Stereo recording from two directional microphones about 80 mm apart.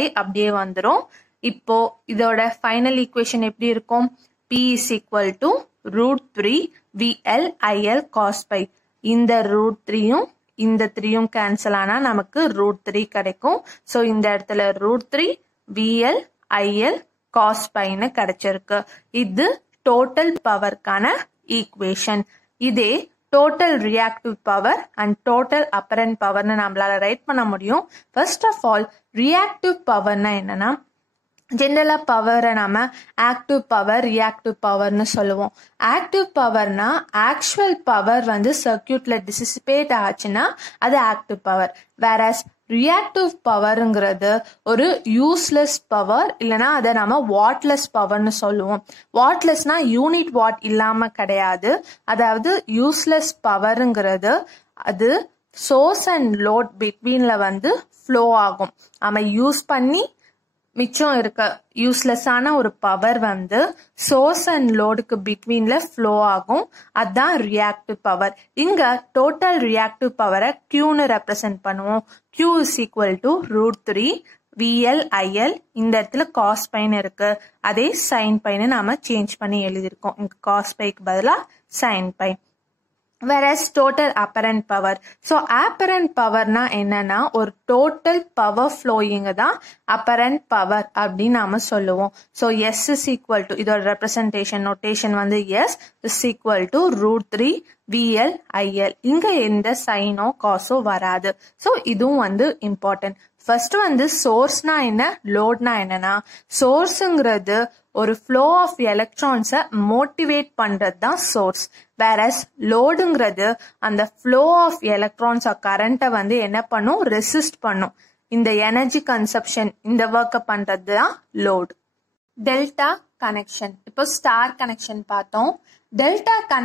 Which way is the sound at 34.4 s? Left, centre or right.
Left.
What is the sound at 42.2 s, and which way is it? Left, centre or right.
Speech, left.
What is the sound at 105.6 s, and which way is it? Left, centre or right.
A woman's voice, left.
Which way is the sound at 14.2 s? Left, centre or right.
Centre.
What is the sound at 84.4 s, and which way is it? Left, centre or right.
Speech, left.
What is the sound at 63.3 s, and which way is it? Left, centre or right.
A woman's voice, left.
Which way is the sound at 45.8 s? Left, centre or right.
Left.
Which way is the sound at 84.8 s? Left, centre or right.
Left.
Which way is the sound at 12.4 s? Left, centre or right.
Left.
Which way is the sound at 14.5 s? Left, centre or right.
Left.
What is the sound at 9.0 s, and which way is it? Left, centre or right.
Speech, left.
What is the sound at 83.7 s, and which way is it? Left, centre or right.
Speech, left.